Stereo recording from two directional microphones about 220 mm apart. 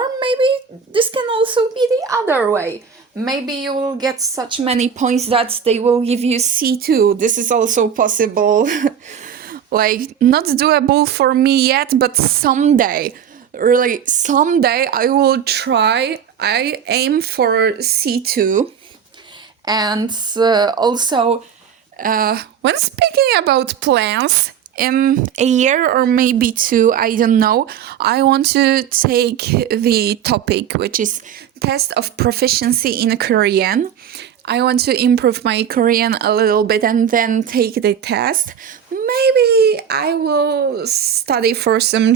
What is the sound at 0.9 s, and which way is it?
A woman's voice, 25° right (ahead or behind).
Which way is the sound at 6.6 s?
40° right (ahead or behind).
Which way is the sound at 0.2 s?
20° right (ahead or behind).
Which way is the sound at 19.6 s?
20° right (ahead or behind).